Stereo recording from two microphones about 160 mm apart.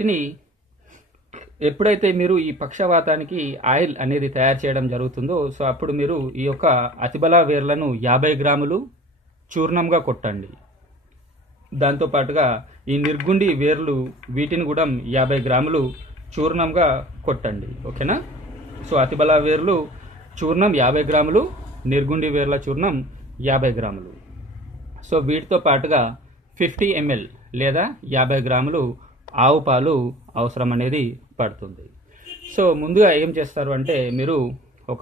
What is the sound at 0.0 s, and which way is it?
Speech, 50° right (ahead or behind).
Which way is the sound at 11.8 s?
45° right (ahead or behind).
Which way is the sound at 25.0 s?
45° right (ahead or behind).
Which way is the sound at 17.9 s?
50° right (ahead or behind).